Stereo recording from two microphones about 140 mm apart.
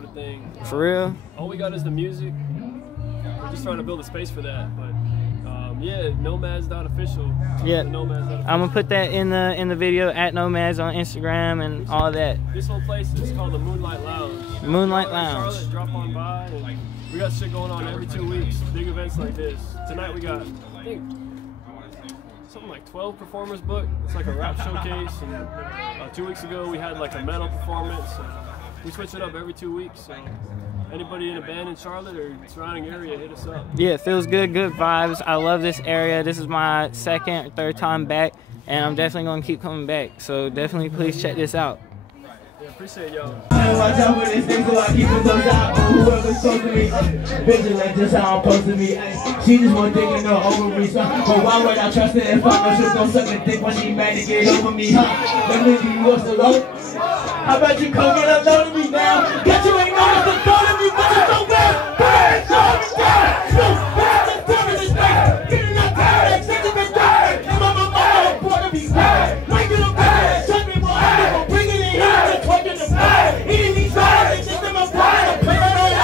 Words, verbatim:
Thing. For real? All we got is the music. We're just trying to build a space for that, but um, yeah, Nomads dot official. Yeah, I'm gonna put that in the in the video at Nomads on Instagram and all of that. This whole place is called the Moonlight Lounge. Moonlight Lounge. Charlotte, drop on by. And we got shit going on every two weeks. Big events like this. Tonight we got, I think, something like twelve performers booked. It's like a rap showcase. And uh, two weeks ago we had like a metal performance. And we switch it up every two weeks, so anybody in a band in Charlotte or surrounding area, hit us up. Yeah, it feels good, good vibes. I love this area. This is my second or third time back, and I'm definitely going to keep coming back. So definitely please check this out. Yeah, appreciate y'all. Watch out for this thing, so I keep it close out on whoever's close to me. Vigilant, just how I'm supposed to be. She just one thing and no over me. But why would I trust her if I know she's gonna suck a dick when she mad to get over me? Huh? That means you was alone. How about you come get up low to me now? Got you ain't noticed the thought of me, but you so bad. Bad, slow me down. So bad, let's go to this place. Getting up bad, accepting the bad. And my mama, I'm born to be bad. Might get a bad. Trust me, boy, I'm gonna bring it in here. Just twerking the bad. Eating these rides, it's just in my pride.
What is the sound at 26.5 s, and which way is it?
Speech, 15° left (ahead or behind).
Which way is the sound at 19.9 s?
15° left (ahead or behind).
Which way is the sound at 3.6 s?
30° left (ahead or behind).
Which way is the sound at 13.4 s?
25° left (ahead or behind).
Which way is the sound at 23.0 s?
15° left (ahead or behind).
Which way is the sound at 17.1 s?
20° left (ahead or behind).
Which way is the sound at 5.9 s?
30° left (ahead or behind).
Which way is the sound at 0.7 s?
25° left (ahead or behind).